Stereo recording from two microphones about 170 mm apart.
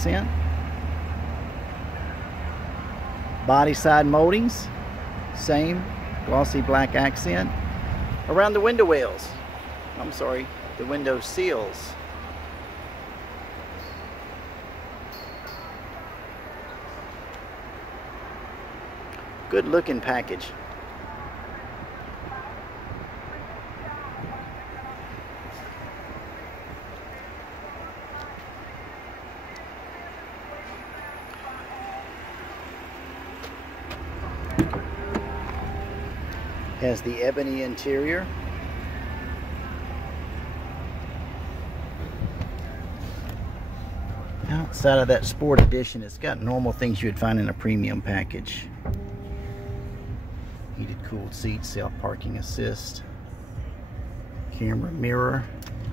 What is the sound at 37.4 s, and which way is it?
Speech, 5° left (ahead or behind).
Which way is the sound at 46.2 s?
5° left (ahead or behind).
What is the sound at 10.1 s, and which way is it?
Speech, centre (ahead or behind).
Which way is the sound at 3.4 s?
5° left (ahead or behind).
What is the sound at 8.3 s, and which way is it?
Speech, 5° left (ahead or behind).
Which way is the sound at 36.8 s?
5° left (ahead or behind).